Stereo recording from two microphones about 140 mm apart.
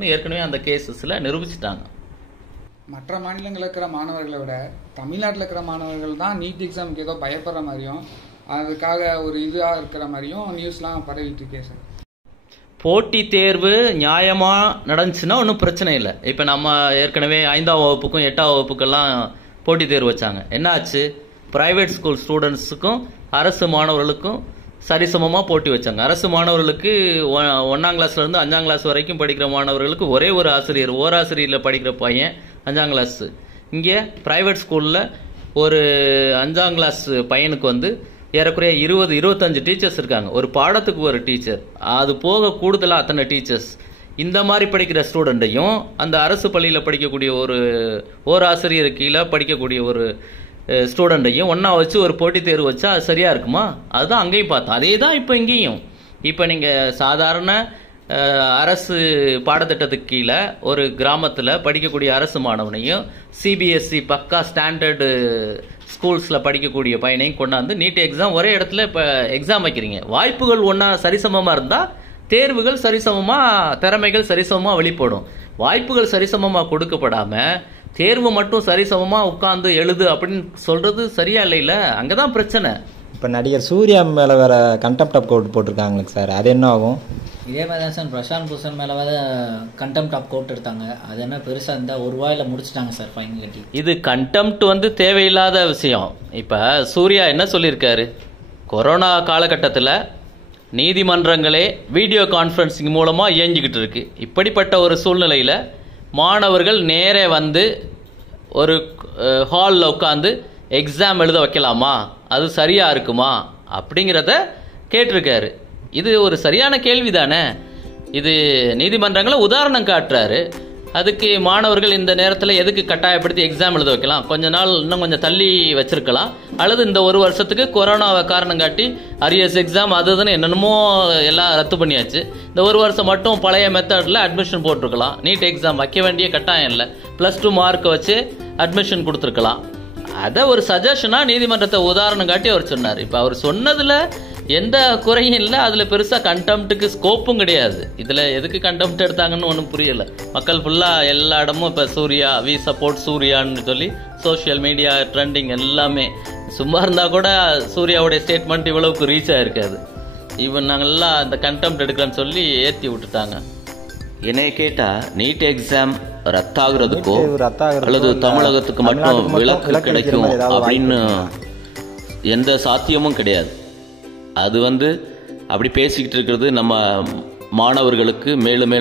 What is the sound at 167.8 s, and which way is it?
A man's voice, 35° right (ahead or behind).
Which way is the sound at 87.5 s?
25° right (ahead or behind).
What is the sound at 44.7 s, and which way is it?
Speech, 20° right (ahead or behind).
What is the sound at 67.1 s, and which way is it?
Speech, 15° right (ahead or behind).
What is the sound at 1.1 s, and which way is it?
Speech, 10° right (ahead or behind).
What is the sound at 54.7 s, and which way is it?
Speech, 35° right (ahead or behind).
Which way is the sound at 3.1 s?
50° right (ahead or behind).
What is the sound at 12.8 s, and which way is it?
Speech, 15° right (ahead or behind).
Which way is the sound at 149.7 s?
20° right (ahead or behind).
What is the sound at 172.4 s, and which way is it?
A man's voice, 40° right (ahead or behind).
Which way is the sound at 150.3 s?
5° right (ahead or behind).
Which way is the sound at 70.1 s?
20° right (ahead or behind).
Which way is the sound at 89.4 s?
30° right (ahead or behind).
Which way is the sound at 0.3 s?
15° right (ahead or behind).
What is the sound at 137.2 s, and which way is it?
A man's voice, 10° right (ahead or behind).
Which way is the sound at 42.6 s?
15° right (ahead or behind).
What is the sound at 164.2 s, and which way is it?
A man's voice, 20° right (ahead or behind).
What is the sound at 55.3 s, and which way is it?
Speech, 15° right (ahead or behind).